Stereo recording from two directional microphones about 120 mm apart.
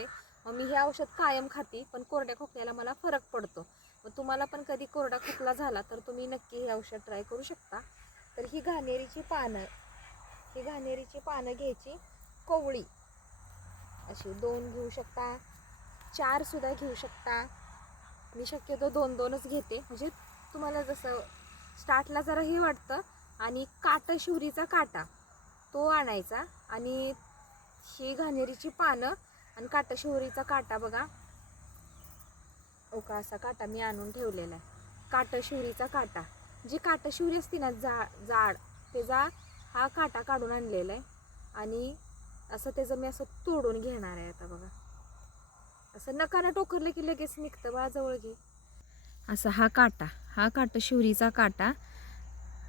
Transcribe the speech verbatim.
मी हे औषध कायम खाते, पण कोरड्या खोकल्याला मला फरक पडतो. मग तुम्हाला पण कधी कोरडा खोकला झाला तर तुम्ही नक्की हे औषध ट्राय करू शकता. तर ही घाणेरीची पानं ही घाणेरीची पानं घ्यायची, कोवळी अशी दोन घेऊ शकता, चार सुद्धा घेऊ शकता. मी शक्यतो दोन दोनच घेते, म्हणजे तुम्हाला जसं स्टार्टला जरा हे वाटतं. आणि काटा, शिवरीचा काटा तो आणायचा आणि ही घाणेरीची पानं आणि काटा शिवरीचा काटा बघा, ओका असा काटा मी आणून ठेवलेला आहे. काटा शिवरीचा काटा, जी काटा शिवरी असते ना जा जाड त्याचा हा काटा काढून आणलेला आहे. आणि असं त्याचं मी असं तोडून घेणार आहे. आता बघा असं नकानं टोकरलं की लगेच निघतं, बाळाजवळ घे. असा हा काटा, हा काटा शिवरीचा काटा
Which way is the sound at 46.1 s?
25° left (ahead or behind).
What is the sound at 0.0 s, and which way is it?
Speech, 35° left (ahead or behind).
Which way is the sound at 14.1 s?
30° left (ahead or behind).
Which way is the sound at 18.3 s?
35° left (ahead or behind).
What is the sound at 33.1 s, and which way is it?
Speech, 30° left (ahead or behind).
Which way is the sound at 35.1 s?
25° left (ahead or behind).